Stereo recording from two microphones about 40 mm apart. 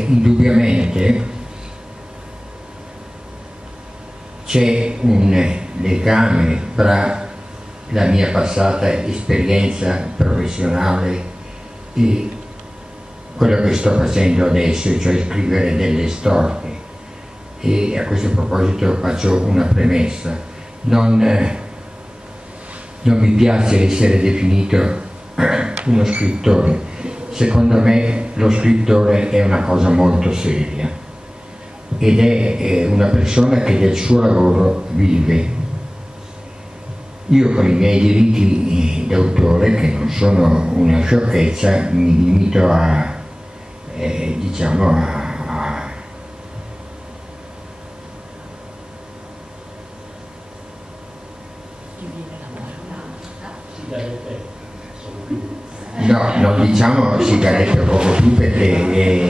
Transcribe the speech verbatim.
Indubbiamente c'è un legame tra la mia passata esperienza professionale e quello che sto facendo adesso, cioè scrivere delle storie. E a questo proposito faccio una premessa: non, eh, non mi piace essere definito uno scrittore. Secondo me lo scrittore è una cosa molto seria ed è eh, una persona che del suo lavoro vive. Io con i miei diritti d'autore, che non sono una sciocchezza, mi limito a, eh, diciamo, a No, non diciamo sigarette poco più perché eh,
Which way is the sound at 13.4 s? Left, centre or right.
Centre.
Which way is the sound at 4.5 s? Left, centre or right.
Centre.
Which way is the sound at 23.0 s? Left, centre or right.
Centre.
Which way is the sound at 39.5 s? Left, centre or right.
Centre.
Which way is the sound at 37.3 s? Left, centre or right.
Centre.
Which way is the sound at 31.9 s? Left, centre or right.
Centre.